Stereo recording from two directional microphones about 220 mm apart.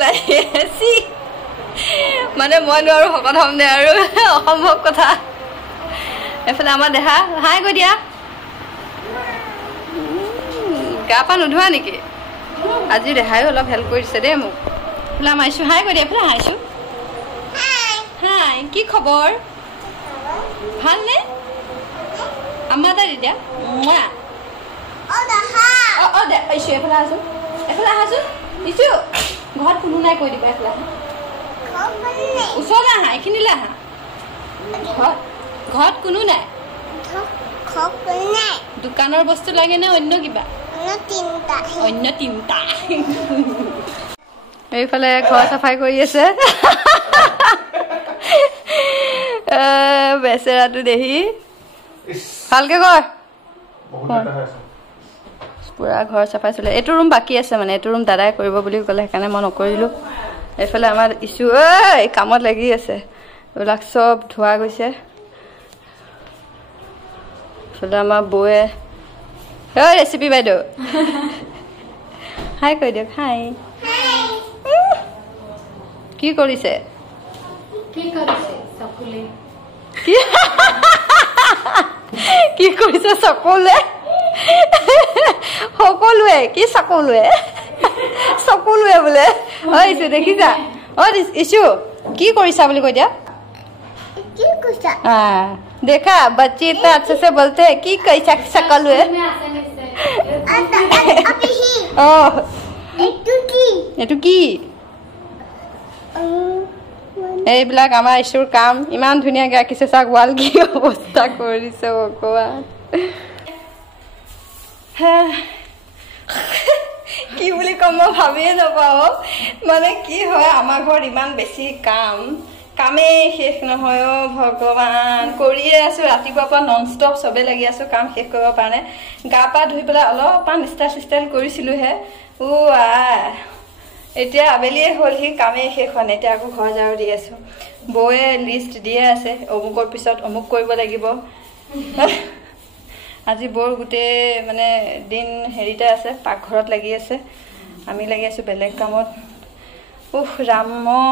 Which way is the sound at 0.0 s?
5° right (ahead or behind).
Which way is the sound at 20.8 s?
25° right (ahead or behind).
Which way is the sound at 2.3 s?
5° right (ahead or behind).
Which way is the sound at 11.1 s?
Centre (ahead or behind).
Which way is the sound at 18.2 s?
30° right (ahead or behind).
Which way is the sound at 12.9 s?
Centre (ahead or behind).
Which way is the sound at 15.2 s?
30° right (ahead or behind).